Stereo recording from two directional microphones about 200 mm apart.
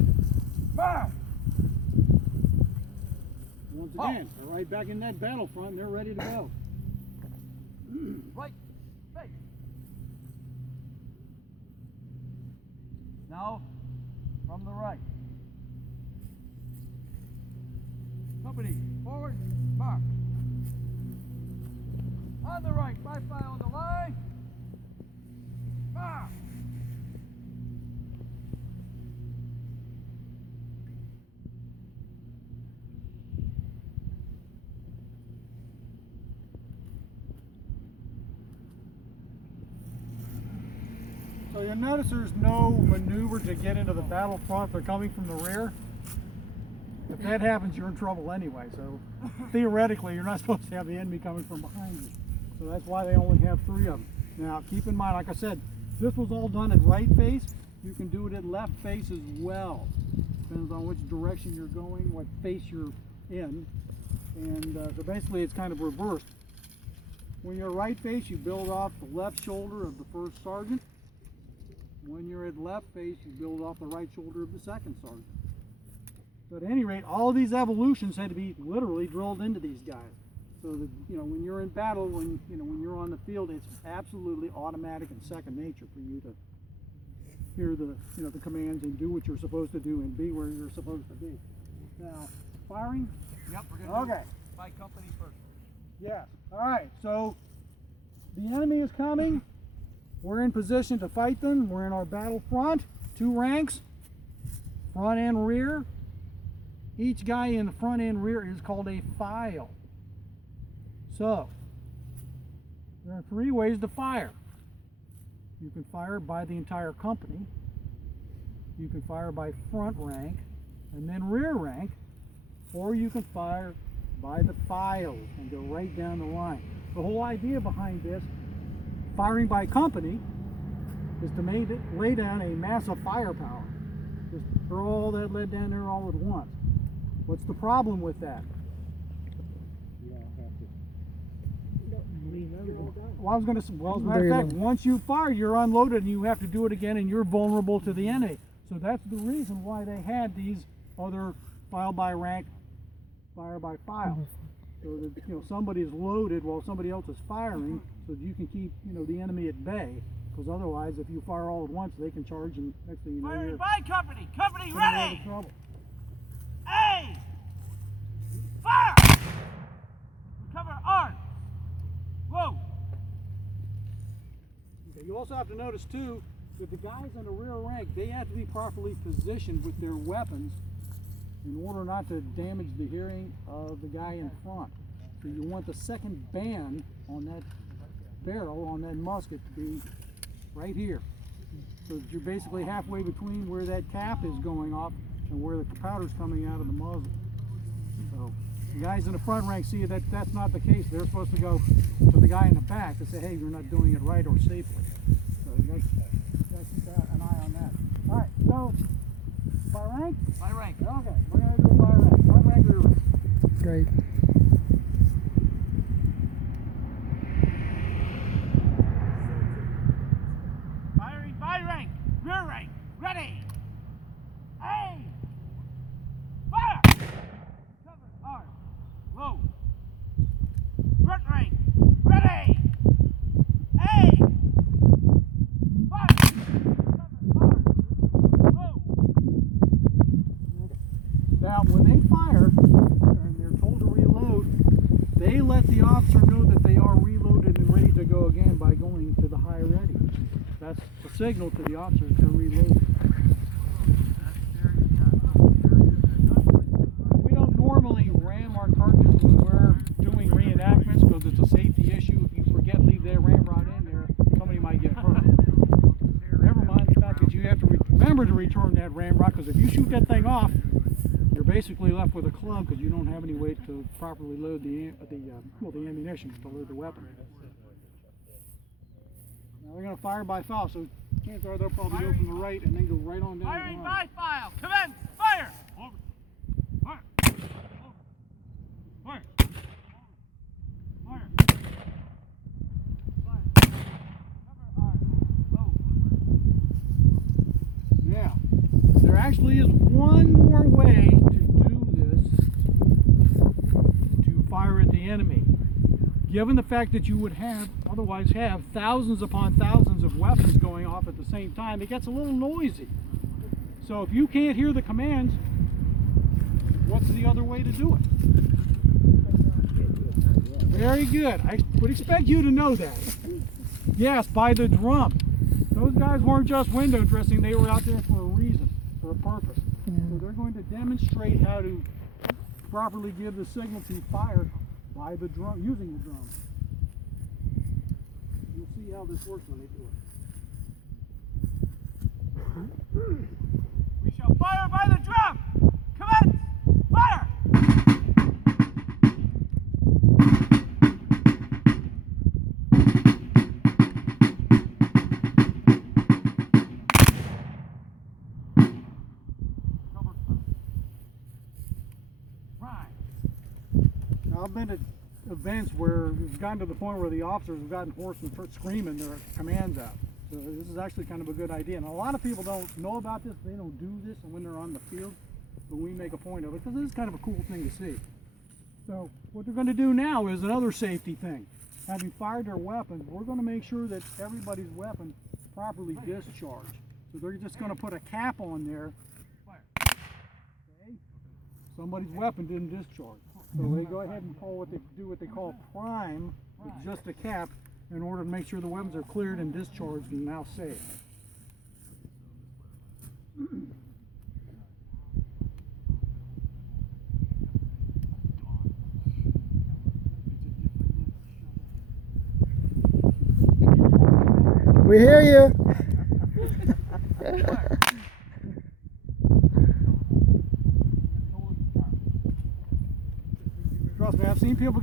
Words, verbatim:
Five. Once again, oh. They're right back in that battlefront and they're ready to go. Right. Right. Now, from the right. Company, forward, mark. On the right, five five on the line. Mark. So you'll notice there's no maneuver to get into the battlefront. They're coming from the rear. If that happens, you're in trouble anyway. So theoretically, you're not supposed to have the enemy coming from behind you. So that's why they only have three of them. Now, keep in mind, like I said, this was all done at right face. You can do it at left face as well. Depends on which direction you're going, what face you're in. And uh, so basically, it's kind of reversed. When you're right face, you build off the left shoulder of the first sergeant. When you're at left face, you build off the right shoulder of the second sergeant. So at any rate, all of these evolutions had to be literally drilled into these guys. So that, you know, when you're in battle, when you know when you're on the field, it's absolutely automatic and second nature for you to hear the you know the commands and do what you're supposed to do and be where you're supposed to be. Now, firing. Yep, we're gonna okay. do by company first. Yes. All right. So the enemy is coming. We're in position to fight them. We're in our battle front, two ranks, front and rear. Each guy in the front and rear is called a file. So, there are three ways to fire. You can fire by the entire company. You can fire by front rank and then rear rank, or you can fire by the files and go right down the line. The whole idea behind this, firing by company, is to make it, lay down a massive firepower. Just throw all that lead down there all at once. What's the problem with that? You don't have to lean over. Well, I was going to. Well, as a matter of fact, once you fire, you're unloaded, and you have to do it again, and you're vulnerable to the enemy. So that's the reason why they had these other file by rank, fire by file. So that you know somebody is loaded while somebody else is firing, so that you can keep you know the enemy at bay. Because otherwise, if you fire all at once, they can charge, and next thing you know, firing you're by company. Company ready. A fire. Cover arms. Whoa. Okay, you also have to notice too that the guys in the rear rank, they have to be properly positioned with their weapons in order not to damage the hearing of the guy in front. So you want the second band on that barrel, on that musket, to be right here. So that you're basically halfway between where that cap is going off and where the powder's coming out of the muzzle. So the guys in the front rank see that that's not the case. They're supposed to go to the guy in the back to say, hey, you're not doing it right or safely. So you got to keep an eye on that. All right, so by rank? By rank. Okay, we're going to do by rank. By rank, rear rank. Great. Firing by rank. Rear rank. Ready. Cover arm. Low. Front range. Ready. Hey. Fire. Cover arm. Low. Now, when they fire and they're told to reload, they let the officer know that they are reloaded and ready to go again by going to the high ready. That's the signal to the officers to reload. We don't normally ram our cartridges when we're doing reenactments because it's a safety issue. If you forget, leave that ramrod in there, somebody might get hurt. Never mind the fact that you have to re remember to return that ramrod, because if you shoot that thing off, you're basically left with a club because you don't have any way to properly load the the uh, well the ammunition to load the weapon. Now we're going to fire by file, so chances are they'll probably go from the right and then go right on down. Firing by file. Commence. Fire. Over. Fire. Over. Fire. Fire. Fire. Cover arm. Low. Now, there actually is one more way to do this, to fire at the enemy. Given the fact that you would have, otherwise have, thousands upon thousands of weapons going off at the same time, it gets a little noisy. So if you can't hear the commands, what's the other way to do it? Very good. I would expect you to know that. Yes, by the drum. Those guys weren't just window dressing, they were out there for a reason, for a purpose. Yeah. So they're going to demonstrate how to properly give the signal to fire by the drum, using the drum. You'll see how this works when they do it. We shall fire by the drum! Commence! Fire! I've been at events where it's gotten to the point where the officers have gotten hoarse and start screaming their commands out. So this is actually kind of a good idea. And a lot of people don't know about this, they don't do this when they're on the field, but we make a point of it because this is kind of a cool thing to see. So what they're going to do now is another safety thing. Having fired their weapons, we're going to make sure that everybody's weapon properly discharged. So they're just going to put a cap on there. Okay? Somebody's weapon didn't discharge. So they go ahead and call what they do what they call prime with just a cap in order to make sure the weapons are cleared and discharged and now safe. We hear you. Trust me, I've seen people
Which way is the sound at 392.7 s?
15° left (ahead or behind).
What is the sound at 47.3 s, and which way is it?
Speech, centre (ahead or behind).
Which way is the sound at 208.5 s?
10° right (ahead or behind).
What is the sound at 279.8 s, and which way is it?
Speech, 5° left (ahead or behind).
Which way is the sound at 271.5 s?
5° right (ahead or behind).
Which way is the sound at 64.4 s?
10° right (ahead or behind).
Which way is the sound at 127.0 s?
5° left (ahead or behind).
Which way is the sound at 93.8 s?
15° left (ahead or behind).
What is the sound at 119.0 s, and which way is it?
Speech, 5° right (ahead or behind).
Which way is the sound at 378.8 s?
Centre (ahead or behind).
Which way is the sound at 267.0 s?
Centre (ahead or behind).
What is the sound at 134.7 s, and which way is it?
Speech, 15° left (ahead or behind).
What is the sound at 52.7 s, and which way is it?
Speech, 5° left (ahead or behind).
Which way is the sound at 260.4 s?
Centre (ahead or behind).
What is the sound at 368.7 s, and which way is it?
Speech, 10° left (ahead or behind).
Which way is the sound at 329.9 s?
10° right (ahead or behind).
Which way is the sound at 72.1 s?
Centre (ahead or behind).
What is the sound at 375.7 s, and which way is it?
Speech, centre (ahead or behind).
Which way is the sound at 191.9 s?
10° right (ahead or behind).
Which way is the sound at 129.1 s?
10° left (ahead or behind).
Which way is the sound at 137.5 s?
15° left (ahead or behind).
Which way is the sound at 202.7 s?
5° left (ahead or behind).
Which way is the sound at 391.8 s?
25° left (ahead or behind).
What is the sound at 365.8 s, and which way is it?
Speech, 5° left (ahead or behind).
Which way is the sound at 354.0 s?
5° left (ahead or behind).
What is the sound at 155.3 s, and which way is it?
Speech, 10° left (ahead or behind).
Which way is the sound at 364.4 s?
15° left (ahead or behind).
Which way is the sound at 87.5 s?
5° left (ahead or behind).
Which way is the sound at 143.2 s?
15° left (ahead or behind).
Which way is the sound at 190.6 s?
10° left (ahead or behind).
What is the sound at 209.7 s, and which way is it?
Speech, 5° left (ahead or behind).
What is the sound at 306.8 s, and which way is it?
Speech, 5° right (ahead or behind).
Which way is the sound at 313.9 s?
Centre (ahead or behind).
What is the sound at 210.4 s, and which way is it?
Speech, 15° right (ahead or behind).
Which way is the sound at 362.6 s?
5° left (ahead or behind).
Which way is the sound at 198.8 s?
5° left (ahead or behind).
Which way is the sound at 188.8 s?
20° left (ahead or behind).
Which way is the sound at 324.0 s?
10° left (ahead or behind).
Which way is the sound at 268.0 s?
Centre (ahead or behind).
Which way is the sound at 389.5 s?
5° right (ahead or behind).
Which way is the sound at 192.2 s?
10° left (ahead or behind).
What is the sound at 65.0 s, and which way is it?
Speech, 10° left (ahead or behind).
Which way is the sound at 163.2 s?
Centre (ahead or behind).